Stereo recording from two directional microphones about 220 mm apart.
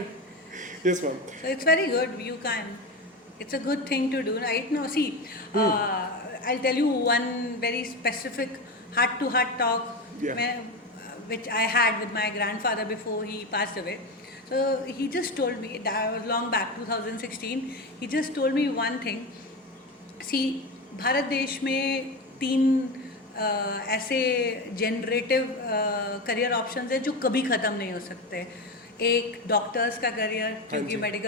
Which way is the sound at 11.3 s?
40° left (ahead or behind).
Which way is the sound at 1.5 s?
45° left (ahead or behind).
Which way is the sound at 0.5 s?
35° right (ahead or behind).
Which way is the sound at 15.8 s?
40° left (ahead or behind).